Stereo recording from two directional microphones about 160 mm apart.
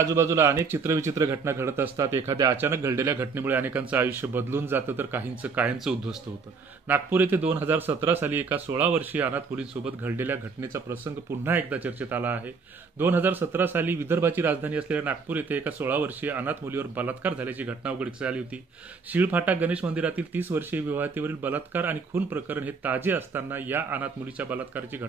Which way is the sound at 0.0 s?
20° right (ahead or behind).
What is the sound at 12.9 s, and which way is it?
Speech, 15° right (ahead or behind).